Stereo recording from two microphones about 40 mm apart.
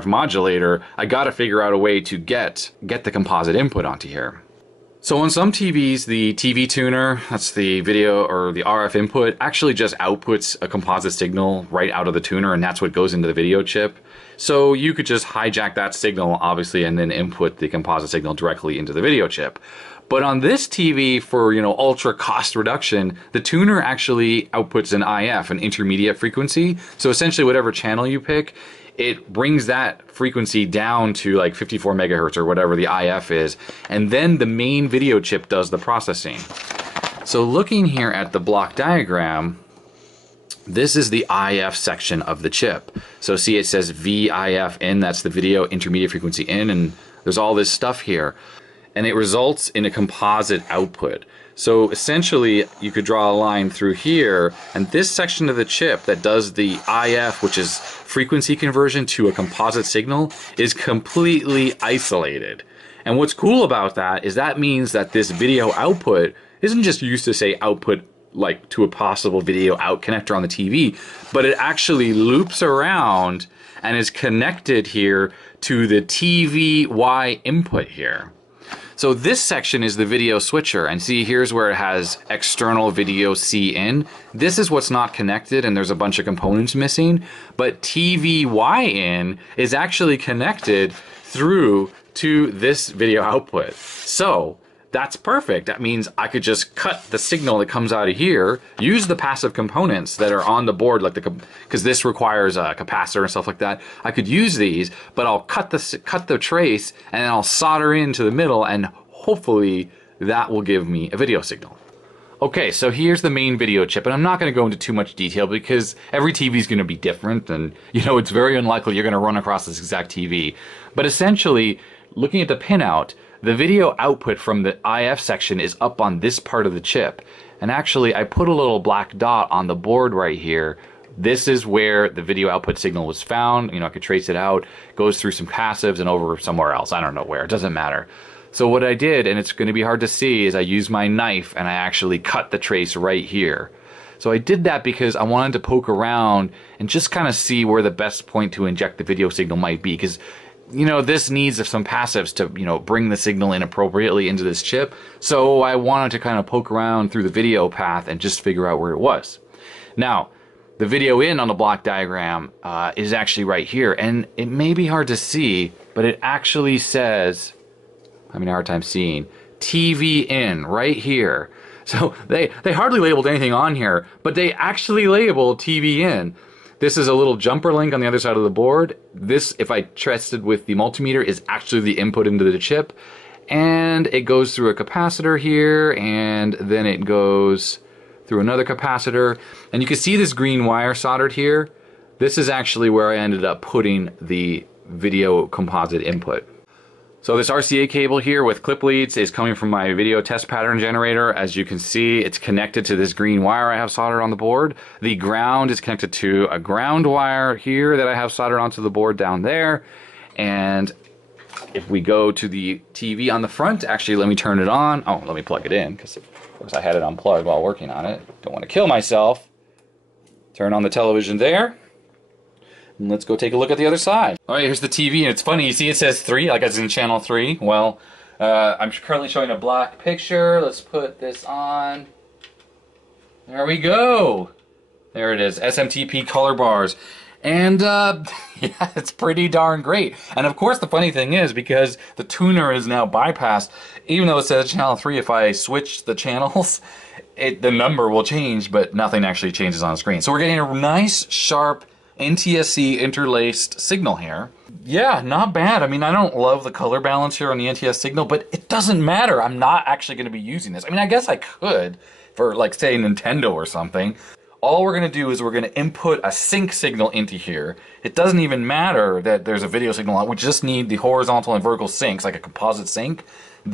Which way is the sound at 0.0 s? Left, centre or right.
Centre.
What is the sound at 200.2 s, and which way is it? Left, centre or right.
Speech, left.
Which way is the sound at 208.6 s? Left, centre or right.
Left.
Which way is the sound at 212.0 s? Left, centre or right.
Left.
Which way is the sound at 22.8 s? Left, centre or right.
Centre.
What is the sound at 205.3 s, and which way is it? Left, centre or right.
Speech, centre.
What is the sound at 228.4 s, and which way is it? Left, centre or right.
Speech, right.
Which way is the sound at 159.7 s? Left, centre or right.
Right.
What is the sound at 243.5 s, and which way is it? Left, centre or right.
Speech, right.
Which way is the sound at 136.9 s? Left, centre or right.
Right.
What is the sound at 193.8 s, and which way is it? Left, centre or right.
Speech, centre.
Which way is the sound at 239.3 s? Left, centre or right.
Centre.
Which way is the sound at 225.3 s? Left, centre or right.
Right.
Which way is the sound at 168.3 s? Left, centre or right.
Centre.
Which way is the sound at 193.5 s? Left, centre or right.
Left.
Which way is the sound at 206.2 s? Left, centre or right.
Centre.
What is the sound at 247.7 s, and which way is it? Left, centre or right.
Speech, centre.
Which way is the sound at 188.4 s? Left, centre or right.
Centre.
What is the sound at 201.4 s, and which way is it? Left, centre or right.
Speech, left.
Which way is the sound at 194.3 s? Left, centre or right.
Centre.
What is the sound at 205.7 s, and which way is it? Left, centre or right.
Speech, left.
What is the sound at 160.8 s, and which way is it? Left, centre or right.
Speech, centre.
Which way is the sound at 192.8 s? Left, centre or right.
Centre.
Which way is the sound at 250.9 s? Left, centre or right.
Centre.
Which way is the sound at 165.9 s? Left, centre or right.
Right.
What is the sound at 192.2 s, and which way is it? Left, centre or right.
Speech, left.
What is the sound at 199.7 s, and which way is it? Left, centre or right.
Speech, centre.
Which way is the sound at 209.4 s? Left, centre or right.
Left.